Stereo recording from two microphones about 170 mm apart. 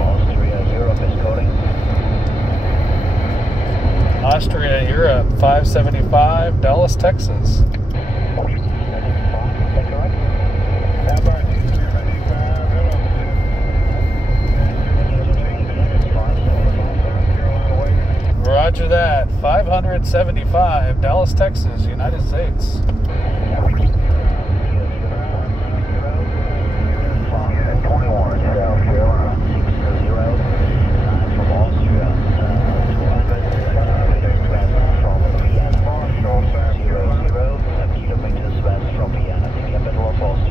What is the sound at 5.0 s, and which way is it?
Speech, 15° left (ahead or behind).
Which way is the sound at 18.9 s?
15° left (ahead or behind).